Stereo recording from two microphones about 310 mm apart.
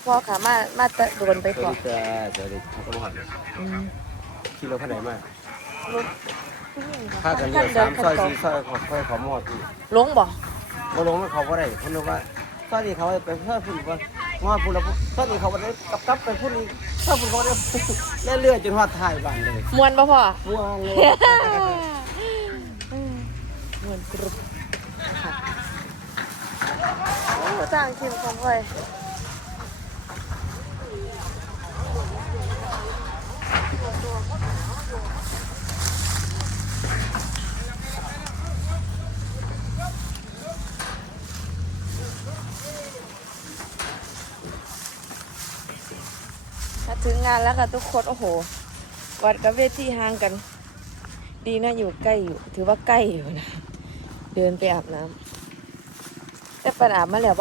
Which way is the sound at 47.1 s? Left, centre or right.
Centre.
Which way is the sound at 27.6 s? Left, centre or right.
Centre.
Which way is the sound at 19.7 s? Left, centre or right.
Centre.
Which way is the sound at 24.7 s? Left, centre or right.
Left.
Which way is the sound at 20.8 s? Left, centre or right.
Centre.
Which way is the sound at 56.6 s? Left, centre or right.
Centre.